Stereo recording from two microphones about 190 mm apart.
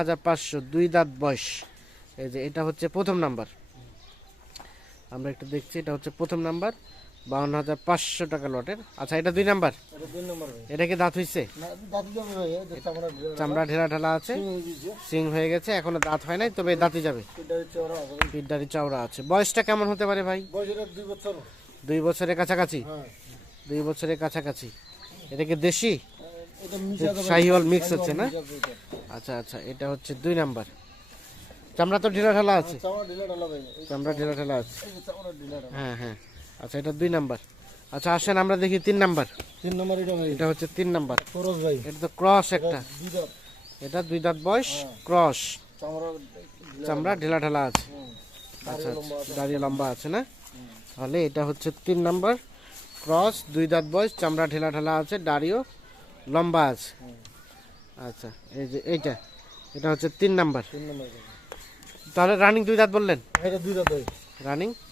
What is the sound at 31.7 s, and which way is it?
Speech, 5° left (ahead or behind).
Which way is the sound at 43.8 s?
Centre (ahead or behind).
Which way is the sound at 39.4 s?
40° right (ahead or behind).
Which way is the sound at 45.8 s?
20° right (ahead or behind).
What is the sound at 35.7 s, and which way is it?
Speech, 5° left (ahead or behind).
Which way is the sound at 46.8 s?
Centre (ahead or behind).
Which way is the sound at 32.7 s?
25° left (ahead or behind).